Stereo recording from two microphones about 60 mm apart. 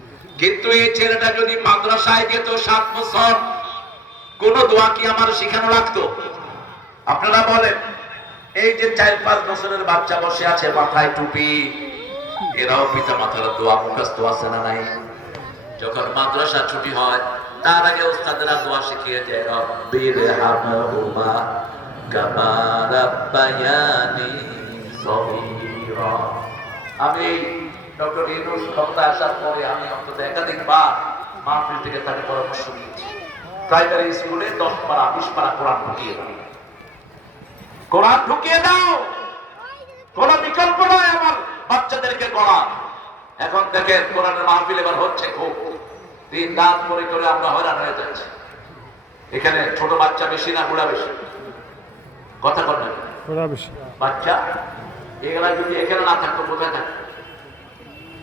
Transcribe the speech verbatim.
কিন্তু এই ছেলেটা যদি মাদ্রাসায় যেত সাত বছর, কোন দোয়া কি আমার শিখানো লাগতো? আপনারা বলেন, এই যে চার পাঁচ বছরের বাচ্চা বসে আছে মাথায় টুপি, এরাও পিতা মাতার দোয়া মুখস্থ আছে না নাই? যখন মাদ্রাসা ছুটি হয় তার আগে উস্তাদেরা দোয়া শিখিয়ে দেয়, রব্বির হামহুমা কামা রাব্বায়ানি সগীরা। আমি ডক্টর ইউনূস ক্ষমতা আসার পরে আমি অন্তত একাধিকবার মাহফিল থেকে তাকে পরামর্শ নিয়েছি, প্রাইমারি স্কুলে দশ পারা বিশ পারা কোরআন ঢুকিয়ে দাও, কোরআন ঢুকিয়ে দাও, কোন বিকল্প নয় আমার বাচ্চাদেরকে করা। এখন দেখেন কোরআনের মাহফিল এবার হচ্ছে খুব, দিন রাত করে করে আমরা হয়রান হয়ে যাচ্ছি। এখানে ছোট বাচ্চা বেশি না বুড়া বেশি? কথা বল না, বাচ্চা এগুলা যদি এখানে না থাকতো কোথায় থাকতো?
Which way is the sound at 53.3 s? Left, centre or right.
Left.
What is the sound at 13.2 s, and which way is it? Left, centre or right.
A man's voice, left.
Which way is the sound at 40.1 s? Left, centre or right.
Left.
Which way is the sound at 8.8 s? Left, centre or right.
Left.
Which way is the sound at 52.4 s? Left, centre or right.
Left.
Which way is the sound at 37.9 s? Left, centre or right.
Left.